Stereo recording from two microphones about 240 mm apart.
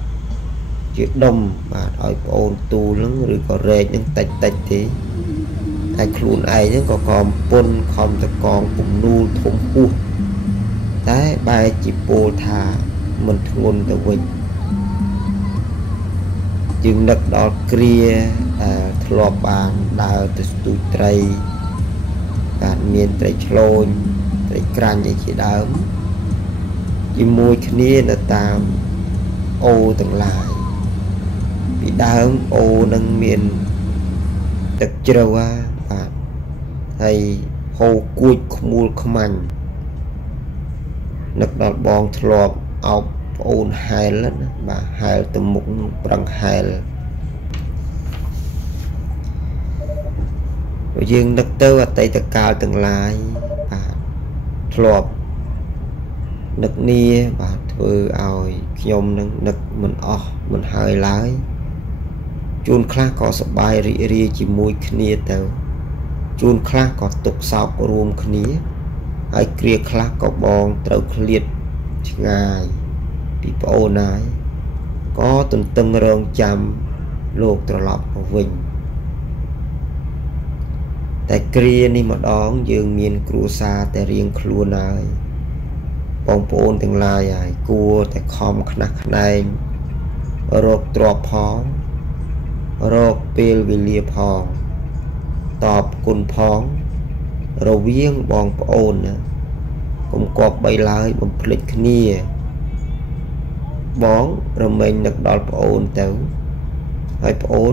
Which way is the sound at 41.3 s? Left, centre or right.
Right.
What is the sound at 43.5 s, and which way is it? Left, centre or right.
Speech, right.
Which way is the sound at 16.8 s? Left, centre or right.
Right.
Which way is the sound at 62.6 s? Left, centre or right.
Right.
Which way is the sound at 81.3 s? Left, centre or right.
Right.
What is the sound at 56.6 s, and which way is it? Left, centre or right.
Speech, right.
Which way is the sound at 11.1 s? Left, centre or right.
Right.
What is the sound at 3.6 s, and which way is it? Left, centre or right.
Speech, right.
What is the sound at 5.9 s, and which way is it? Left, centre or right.
Speech, right.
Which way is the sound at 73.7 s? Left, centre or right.
Right.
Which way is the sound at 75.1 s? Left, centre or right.
Right.